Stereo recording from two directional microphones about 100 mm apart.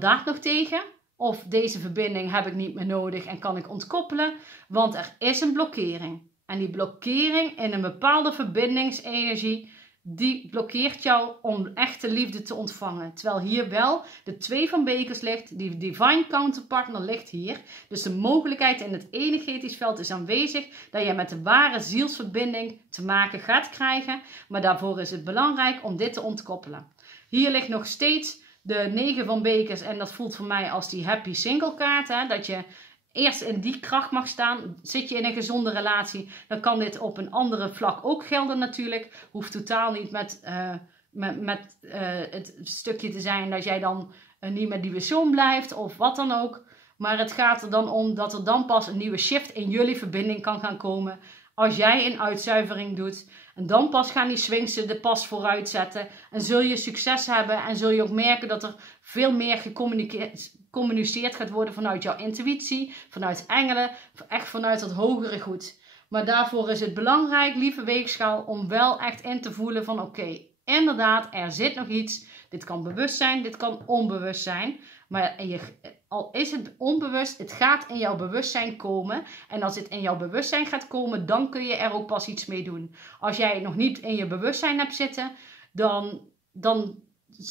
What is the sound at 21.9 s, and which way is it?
Speech, 25° right (ahead or behind).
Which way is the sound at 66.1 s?
40° right (ahead or behind).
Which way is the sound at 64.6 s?
35° right (ahead or behind).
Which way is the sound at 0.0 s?
25° right (ahead or behind).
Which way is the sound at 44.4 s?
25° right (ahead or behind).